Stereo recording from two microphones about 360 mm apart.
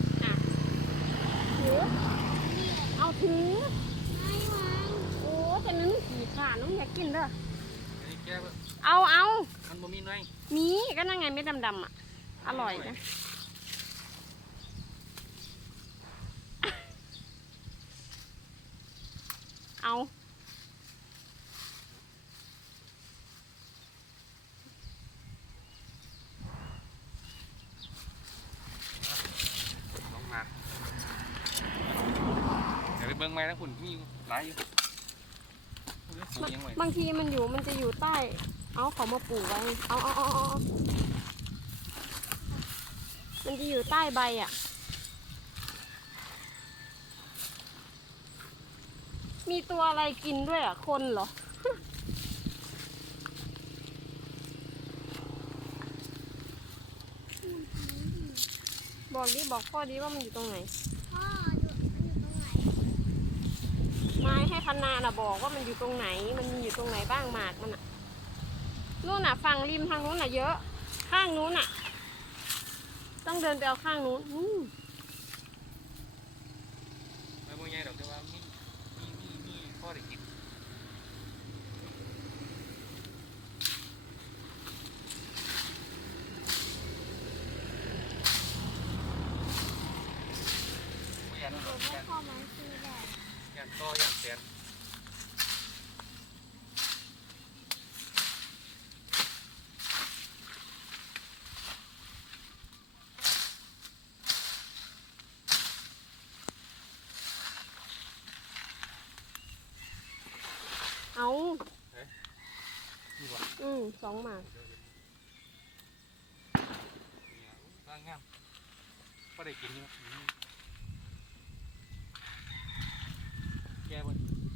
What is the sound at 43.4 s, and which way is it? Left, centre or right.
Speech, centre.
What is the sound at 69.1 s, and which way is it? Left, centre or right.
Speech, centre.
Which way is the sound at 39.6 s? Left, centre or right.
Centre.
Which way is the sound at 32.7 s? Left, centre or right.
Centre.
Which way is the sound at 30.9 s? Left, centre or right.
Right.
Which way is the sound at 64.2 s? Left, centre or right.
Centre.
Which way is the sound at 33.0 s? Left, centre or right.
Centre.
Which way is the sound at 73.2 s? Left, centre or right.
Centre.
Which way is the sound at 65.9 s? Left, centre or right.
Centre.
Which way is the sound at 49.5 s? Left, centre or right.
Centre.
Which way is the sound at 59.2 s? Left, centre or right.
Centre.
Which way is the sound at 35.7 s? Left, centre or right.
Centre.